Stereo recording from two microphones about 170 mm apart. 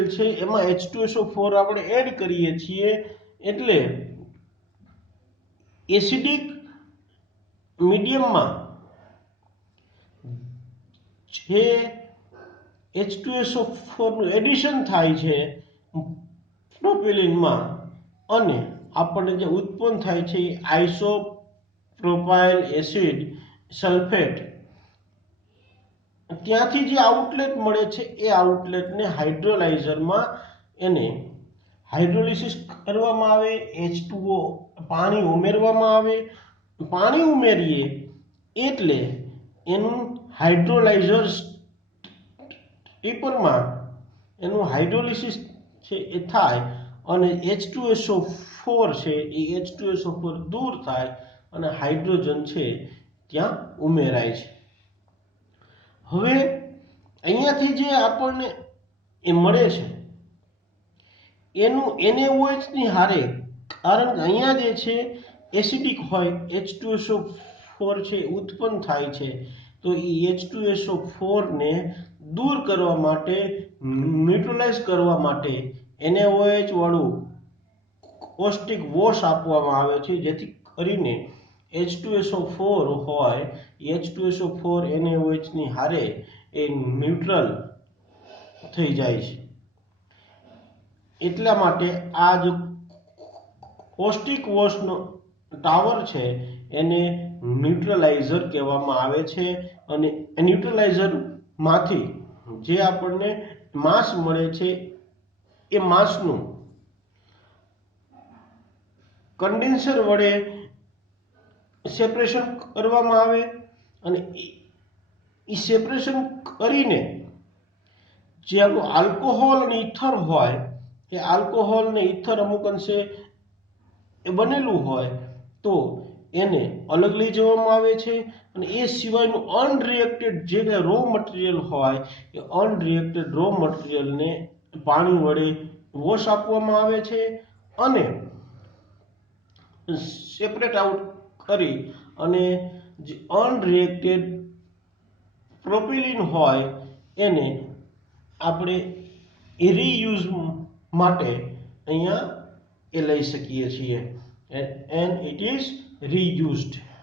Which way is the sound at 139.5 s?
25° left (ahead or behind).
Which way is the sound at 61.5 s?
30° left (ahead or behind).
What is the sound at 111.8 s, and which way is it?
A woman's voice, 25° left (ahead or behind).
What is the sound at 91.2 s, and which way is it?
A man's voice, 25° left (ahead or behind).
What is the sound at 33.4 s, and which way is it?
Speech, 50° left (ahead or behind).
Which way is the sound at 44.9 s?
30° left (ahead or behind).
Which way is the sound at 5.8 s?
35° left (ahead or behind).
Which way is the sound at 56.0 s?
30° left (ahead or behind).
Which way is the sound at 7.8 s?
30° left (ahead or behind).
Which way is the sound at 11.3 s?
30° left (ahead or behind).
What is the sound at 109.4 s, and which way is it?
A man's voice, 25° left (ahead or behind).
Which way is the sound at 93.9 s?
30° left (ahead or behind).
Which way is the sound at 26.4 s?
30° left (ahead or behind).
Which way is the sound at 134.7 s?
25° left (ahead or behind).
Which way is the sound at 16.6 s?
30° left (ahead or behind).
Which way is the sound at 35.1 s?
40° left (ahead or behind).